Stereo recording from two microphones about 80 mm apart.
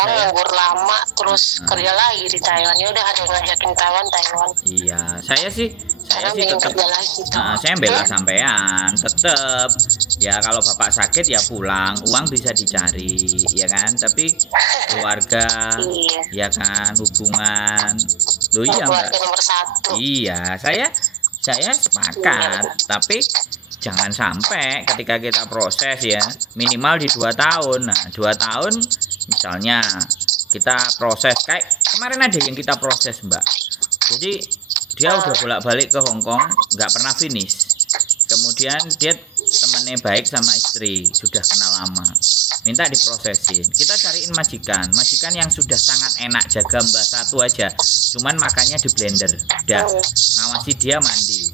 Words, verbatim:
Sekarang nganggur lama terus nah. kerja lagi di Taiwan. Ya udah ada yang ngajakin Taiwan Taiwan. Iya, saya sih saya sih tetap nah, saya bela sampean tetap ya kalau bapak sakit ya pulang, uang bisa dicari ya kan, tapi keluarga iya. ya kan, hubungan lo iya Mbak. Nomor satu. Iya, saya saya sepakat, iya. tapi jangan sampai ketika kita proses ya minimal di dua tahun. Nah dua tahun misalnya kita proses kayak kemarin ada yang kita proses Mbak, jadi dia udah bolak-balik ke Hong Kong nggak pernah finish, kemudian dia temennya baik sama istri sudah kenal lama, minta diprosesin, kita cariin majikan majikan yang sudah sangat enak, jaga mbak satu aja cuman makannya di blender, udah ngawasi dia mandi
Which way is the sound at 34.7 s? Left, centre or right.
Right.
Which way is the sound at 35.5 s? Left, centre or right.
Centre.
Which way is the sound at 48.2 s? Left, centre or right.
Centre.